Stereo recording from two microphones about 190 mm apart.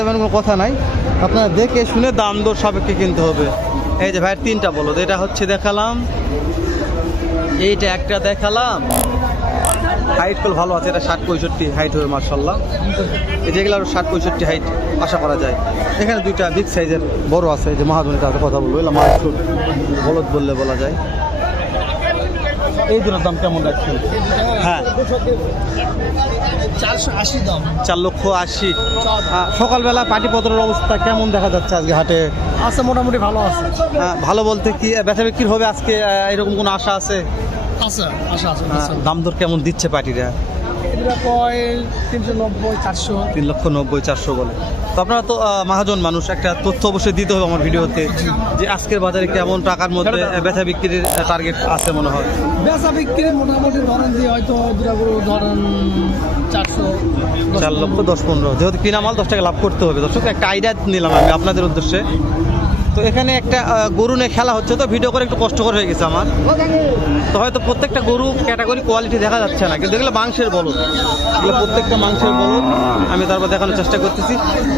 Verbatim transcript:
কোনো কথা নাই, আপনারা দেখে শুনে দাম দর সাপেক্ষে কিনতে হবে। এই যে ভাই তিনটা বলদ, এটা হচ্ছে দেখালাম, এইটা একটা দেখালাম, হাইট কল ভালো আছে, এটা ষাট পঁয়ষট্টি হাইট হবে মার্শাল্লাহ। এই যেগুলো আরও ষাট পঁয়ষট্টি হাইট আশা করা যায়। এখানে দুইটা বিগ সাইজের বড় আছে, যে মহাজনের সাথে কথা বলবো, এগুলো মাছ বলদ বললে বলা যায়। এই দুটোর দাম কেমন রাখছেন? হ্যাঁ চারশো আশি দাম, চার লক্ষ আশি। সকালবেলা পাটিপত্রের অবস্থা কেমন দেখা যাচ্ছে আজকে হাটে? আছে মোটামুটি ভালো আছে। হ্যাঁ ভালো বলতে কি বেচা বিক্রি হবে আজকে এরকম কোনো আশা আছে? আছে আশা আছে। দাম দর কেমন দিচ্ছে পাটিরা? তিনশো নব্বই চারশো, তিন লক্ষ নব্বই চারশো বলে। তো আপনারা তো মহাজন মানুষ, একটা তথ্য অবশ্যই দিতে হবে আমার ভিডিওতে, যে আজকের বাজারে কেমন টাকার মধ্যে বেচা বিক্রির টার্গেট আছে মনে হয়? বেচা বিক্রি মোটামুটি ধরেন যে হয়তো ধরেন চারশো, চার লক্ষ দশ পনেরো, যেহেতু কিনা মাল দশ টাকা লাভ করতে হবে। দর্শক একটা আইডিয়া নিলাম আমি আপনাদের উদ্দেশ্যে। তো এখানে একটা গরু নিয়ে খেলা হচ্ছে, তো ভিডিও করে একটু কষ্টকর হয়ে গেছে আমার। তো হয়তো প্রত্যেকটা গরু ক্যাটাগরি কোয়ালিটি দেখা যাচ্ছে না, কিন্তু এগুলো মাংসের বলদ, এগুলো প্রত্যেকটা মাংসের বলদ। আমি তারপর দেখানোর চেষ্টা করতেছি।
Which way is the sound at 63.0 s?
10° right (ahead or behind).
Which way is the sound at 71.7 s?
25° right (ahead or behind).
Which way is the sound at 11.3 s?
10° right (ahead or behind).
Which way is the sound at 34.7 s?
15° left (ahead or behind).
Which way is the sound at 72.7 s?
Centre (ahead or behind).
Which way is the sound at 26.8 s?
25° right (ahead or behind).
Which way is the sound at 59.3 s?
10° left (ahead or behind).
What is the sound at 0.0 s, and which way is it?
Speech, 5° right (ahead or behind).